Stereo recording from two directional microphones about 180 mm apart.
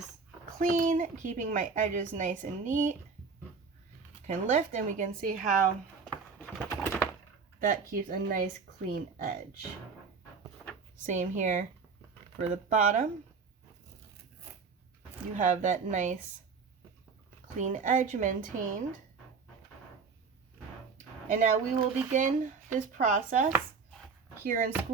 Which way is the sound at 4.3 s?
45° right (ahead or behind).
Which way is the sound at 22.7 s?
45° right (ahead or behind).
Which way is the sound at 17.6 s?
45° right (ahead or behind).